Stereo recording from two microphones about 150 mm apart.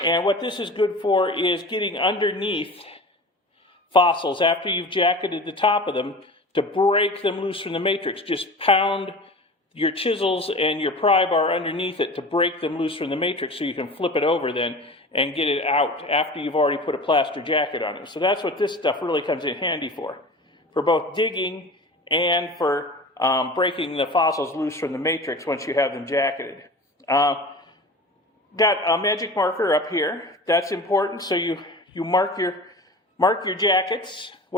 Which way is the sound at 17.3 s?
35° left (ahead or behind).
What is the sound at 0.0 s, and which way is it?
Speech, 30° left (ahead or behind).